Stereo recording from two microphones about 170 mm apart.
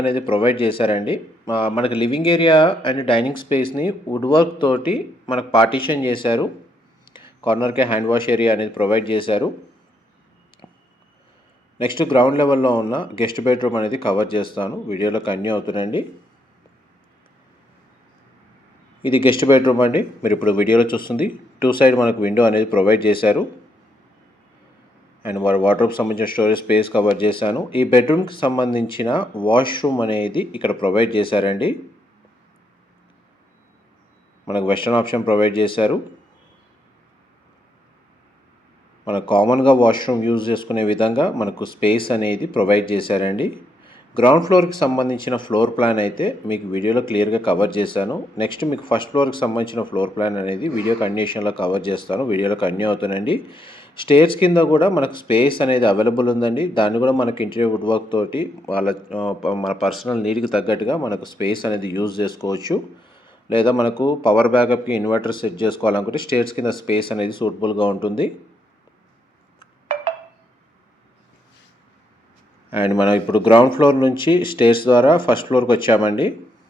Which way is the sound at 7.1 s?
30° left (ahead or behind).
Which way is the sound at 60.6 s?
30° left (ahead or behind).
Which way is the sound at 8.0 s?
30° left (ahead or behind).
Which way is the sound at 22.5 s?
60° left (ahead or behind).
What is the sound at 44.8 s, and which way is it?
A man's voice, 25° left (ahead or behind).